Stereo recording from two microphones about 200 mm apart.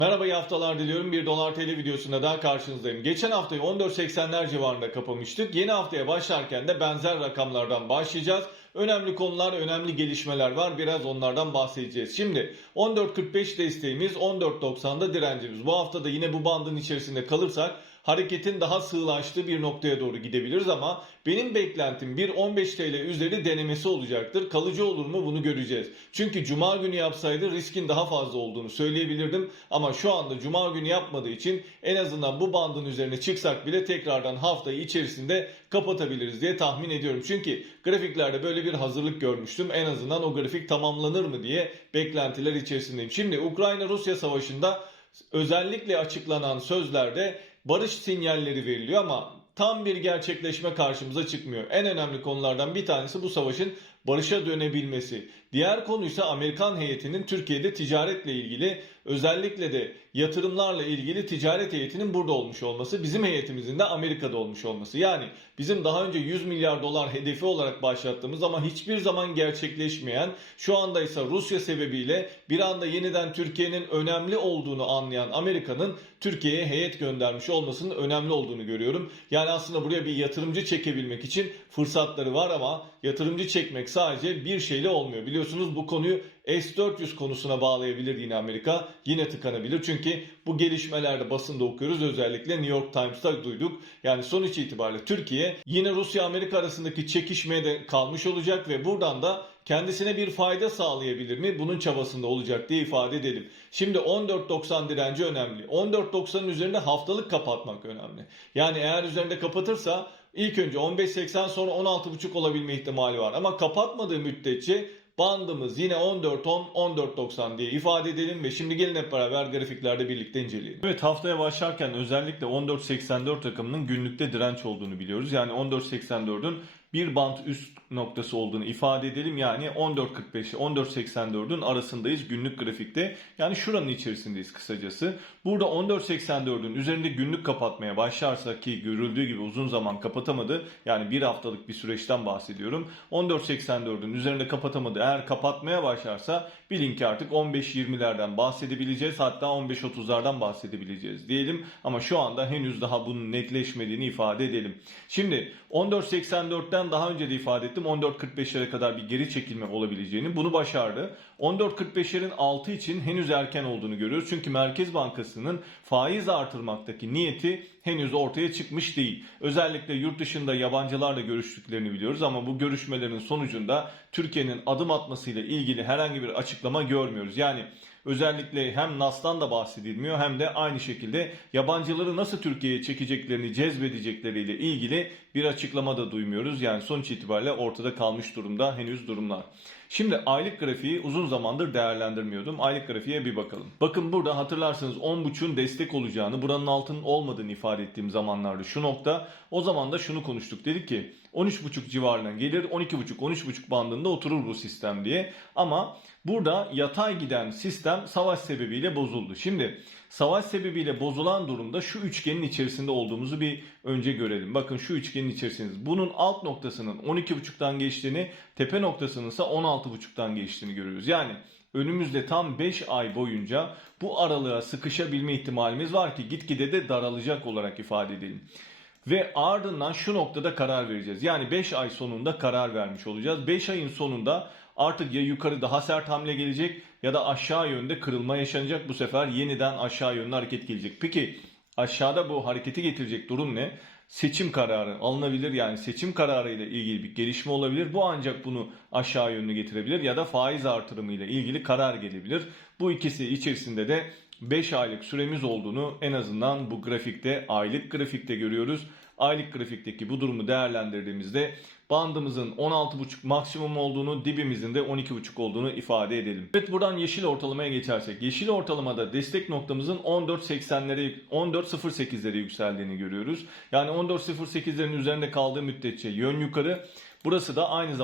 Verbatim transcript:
Merhaba, iyi haftalar diliyorum. Bir Dolar T L videosunda daha karşınızdayım. Geçen haftayı on dört seksenler civarında kapamıştık. Yeni haftaya başlarken de benzer rakamlardan başlayacağız. Önemli konular, önemli gelişmeler var. Biraz onlardan bahsedeceğiz. Şimdi on dört kırk beş desteğimiz, on dört doksanda direncimiz. Bu haftada yine bu bandın içerisinde kalırsak hareketin daha sığlaştığı bir noktaya doğru gidebiliriz ama benim beklentim bir on beş T L üzeri denemesi olacaktır. Kalıcı olur mu bunu göreceğiz. Çünkü cuma günü yapsaydı riskin daha fazla olduğunu söyleyebilirdim ama şu anda cuma günü yapmadığı için en azından bu bandın üzerine çıksak bile tekrardan haftayı içerisinde kapatabiliriz diye tahmin ediyorum. Çünkü grafiklerde böyle bir hazırlık görmüştüm. En azından o grafik tamamlanır mı diye beklentiler içerisindeyim. Şimdi Ukrayna-Rusya savaşında özellikle açıklanan sözlerde barış sinyalleri veriliyor ama tam bir gerçekleşme karşımıza çıkmıyor. En önemli konulardan bir tanesi bu savaşın barışa dönebilmesi. Diğer konuysa Amerikan heyetinin Türkiye'de ticaretle ilgili, özellikle de yatırımlarla ilgili ticaret heyetinin burada olmuş olması, bizim heyetimizin de Amerika'da olmuş olması. Yani bizim daha önce yüz milyar dolar hedefi olarak başlattığımız ama hiçbir zaman gerçekleşmeyen, şu anda ise Rusya sebebiyle bir anda yeniden Türkiye'nin önemli olduğunu anlayan Amerika'nın Türkiye'ye heyet göndermiş olmasının önemli olduğunu görüyorum. Yani aslında buraya bir yatırımcı çekebilmek için fırsatları var ama yatırımcı çekmek sadece bir şeyle olmuyor. Biliyorsunuz bu konuyu S dört yüz konusuna bağlayabilir yine Amerika. Yine tıkanabilir. Çünkü bu gelişmelerde basında okuyoruz. Özellikle New York Times'ta duyduk. Yani sonuç itibariyle Türkiye yine Rusya-Amerika arasındaki çekişmeye de kalmış olacak ve buradan da kendisine bir fayda sağlayabilir mi? Bunun çabasında olacak diye ifade edelim. Şimdi on dört doksan direnci önemli. on dört doksanın üzerinde haftalık kapatmak önemli. Yani eğer üzerinde kapatırsa ilk önce on beş seksen sonra on altı buçuk olabilme ihtimali var. Ama kapatmadığı müddetçe bandımız yine on dört on, on dört doksan diye ifade edelim ve şimdi gelin hep beraber grafiklerde birlikte inceleyelim. Evet, haftaya başlarken özellikle on dört seksen dört rakamının günlükte direnç olduğunu biliyoruz. Yani on dört seksen dördün bir band üst noktası olduğunu ifade edelim. Yani on dört kırk beş ile on dört seksen dördün arasındayız günlük grafikte. Yani şuranın içerisindeyiz kısacası. Burada on dört seksen dördün üzerinde günlük kapatmaya başlarsa, ki görüldüğü gibi uzun zaman kapatamadı. Yani bir haftalık bir süreçten bahsediyorum. on dört seksen dördün üzerinde kapatamadı. Eğer kapatmaya başlarsa bilin ki artık on beş yirmilerden bahsedebileceğiz. Hatta on beş otuzlardan bahsedebileceğiz diyelim. Ama şu anda henüz daha bunun netleşmediğini ifade edelim. Şimdi on dört seksen dörtten daha önce de ifade ettim. on dört kırk beşlere kadar bir geri çekilme olabileceğini. Bunu başardı. on dört kırk beşlerin altı için henüz erken olduğunu görüyoruz. Çünkü Merkez Bankası'nın faiz artırmaktaki niyeti henüz ortaya çıkmış değil. Özellikle yurt dışında yabancılarla görüştüklerini biliyoruz ama bu görüşmelerin sonucunda Türkiye'nin adım atmasıyla ilgili herhangi bir açıklama görmüyoruz. Yani özellikle hem N A S'tan da bahsedilmiyor hem de aynı şekilde yabancıları nasıl Türkiye'ye çekeceklerini, cezbedecekleriyle ilgili bir açıklama da duymuyoruz. Yani sonuç itibariyle ortada kalmış durumda henüz durumlar. Şimdi aylık grafiği uzun zamandır değerlendirmiyordum. Aylık grafiğe bir bakalım. Bakın burada hatırlarsanız on buçuğun destek olacağını, buranın altının olmadığını ifade ettiğim zamanlarda şu nokta. O zaman da şunu konuştuk. Dedik ki on üç buçuk civarına gelir, on iki buçuk on üç buçuk bandında oturur bu sistem diye. Ama burada yatay giden sistem savaş sebebiyle bozuldu. Şimdi savaş sebebiyle bozulan durumda şu üçgenin içerisinde olduğumuzu bir önce görelim. Bakın şu üçgenin içerisindeyiz. Bunun alt noktasının on iki buçuktan geçtiğini, tepe noktasının ise on altı buçuktan geçtiğini görüyoruz. Yani önümüzde tam beş ay boyunca bu aralığa sıkışabilme ihtimalimiz var ki gitgide de daralacak olarak ifade edelim. Ve ardından şu noktada karar vereceğiz. Yani beş ay sonunda karar vermiş olacağız. beş ayın sonunda artık ya yukarı daha sert hamle gelecek ya da aşağı yönde kırılma yaşanacak. Bu sefer yeniden aşağı yönlü hareket gelecek. Peki aşağıda bu hareketi getirecek durum ne? Seçim kararı alınabilir, yani seçim kararı ile ilgili bir gelişme olabilir. Bu ancak bunu aşağı yönlü getirebilir ya da faiz artırımı ile ilgili karar gelebilir. Bu ikisi içerisinde de beş aylık süremiz olduğunu en azından bu grafikte, aylık grafikte görüyoruz. Aylık grafikteki bu durumu değerlendirdiğimizde bandımızın on altı buçuk maksimum olduğunu, dibimizin de on iki buçuk olduğunu ifade edelim. Evet, buradan yeşil ortalamaya geçersek, yeşil ortalamada destek noktamızın on dört seksenlere, on dört sıfır sekizlere yükseldiğini görüyoruz. Yani on dört sıfır sekizlerin üzerinde kaldığı müddetçe yön yukarı. Burası da aynı zamanda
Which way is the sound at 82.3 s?
35° right (ahead or behind).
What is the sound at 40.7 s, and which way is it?
Speech, 35° right (ahead or behind).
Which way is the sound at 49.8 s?
35° right (ahead or behind).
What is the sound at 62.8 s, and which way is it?
A man's voice, 15° right (ahead or behind).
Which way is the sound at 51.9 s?
30° right (ahead or behind).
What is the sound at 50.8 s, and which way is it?
A man's voice, 15° right (ahead or behind).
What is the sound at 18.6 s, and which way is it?
A man's voice, 30° right (ahead or behind).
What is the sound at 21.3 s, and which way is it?
A man's voice, 35° right (ahead or behind).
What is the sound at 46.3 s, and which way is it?
A man's voice, 35° right (ahead or behind).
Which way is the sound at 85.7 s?
30° right (ahead or behind).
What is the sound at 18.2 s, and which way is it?
Speech, 15° right (ahead or behind).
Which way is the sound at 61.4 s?
15° right (ahead or behind).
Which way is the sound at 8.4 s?
35° right (ahead or behind).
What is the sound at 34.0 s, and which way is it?
Speech, 35° right (ahead or behind).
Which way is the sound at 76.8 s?
30° right (ahead or behind).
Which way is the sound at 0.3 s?
35° right (ahead or behind).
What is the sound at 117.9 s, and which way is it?
Speech, 30° right (ahead or behind).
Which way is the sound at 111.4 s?
35° right (ahead or behind).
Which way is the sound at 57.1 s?
30° right (ahead or behind).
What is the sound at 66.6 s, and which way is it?
A man's voice, 35° right (ahead or behind).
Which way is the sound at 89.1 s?
15° right (ahead or behind).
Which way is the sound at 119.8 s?
30° right (ahead or behind).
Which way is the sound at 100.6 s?
30° right (ahead or behind).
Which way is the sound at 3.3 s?
30° right (ahead or behind).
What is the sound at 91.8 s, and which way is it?
A man's voice, 30° right (ahead or behind).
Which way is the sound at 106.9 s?
15° right (ahead or behind).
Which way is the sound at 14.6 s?
30° right (ahead or behind).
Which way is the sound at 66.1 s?
15° right (ahead or behind).